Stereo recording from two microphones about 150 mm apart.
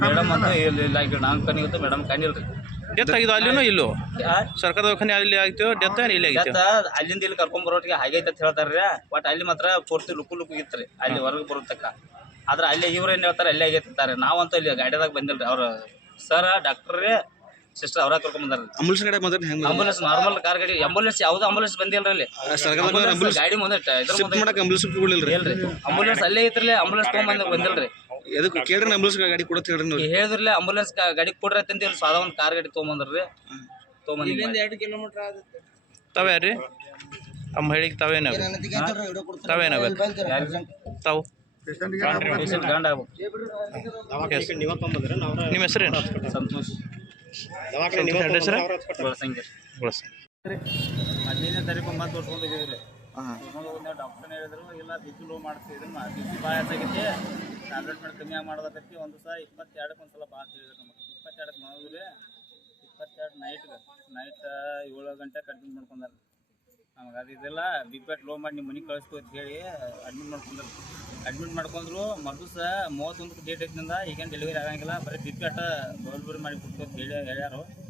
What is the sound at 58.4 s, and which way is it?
Speech, 10° left (ahead or behind).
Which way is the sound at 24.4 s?
70° left (ahead or behind).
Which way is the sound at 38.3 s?
85° left.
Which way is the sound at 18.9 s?
70° left (ahead or behind).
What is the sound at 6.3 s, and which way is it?
A man's voice, 30° left (ahead or behind).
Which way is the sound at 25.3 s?
25° left (ahead or behind).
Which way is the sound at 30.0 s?
30° left (ahead or behind).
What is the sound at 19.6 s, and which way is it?
A man's voice, 35° left (ahead or behind).